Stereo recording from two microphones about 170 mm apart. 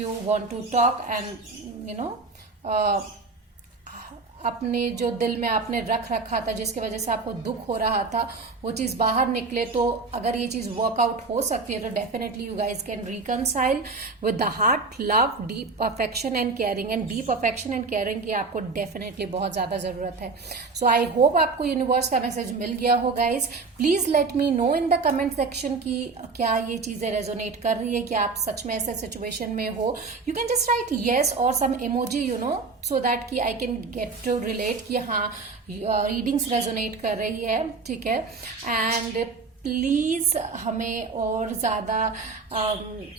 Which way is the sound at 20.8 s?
55° right (ahead or behind).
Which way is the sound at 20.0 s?
65° right (ahead or behind).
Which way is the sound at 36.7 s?
50° right (ahead or behind).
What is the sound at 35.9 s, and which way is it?
Speech, 40° right (ahead or behind).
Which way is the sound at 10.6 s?
40° right (ahead or behind).